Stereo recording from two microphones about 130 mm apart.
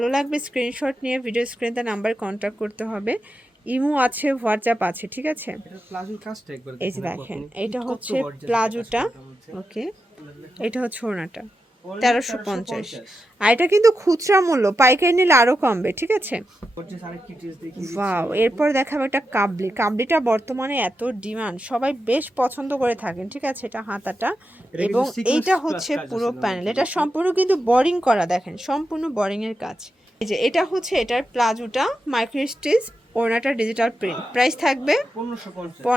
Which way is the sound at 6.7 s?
15° right (ahead or behind).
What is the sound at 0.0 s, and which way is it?
A woman's voice, 5° right (ahead or behind).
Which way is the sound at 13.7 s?
25° right (ahead or behind).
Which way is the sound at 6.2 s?
5° right (ahead or behind).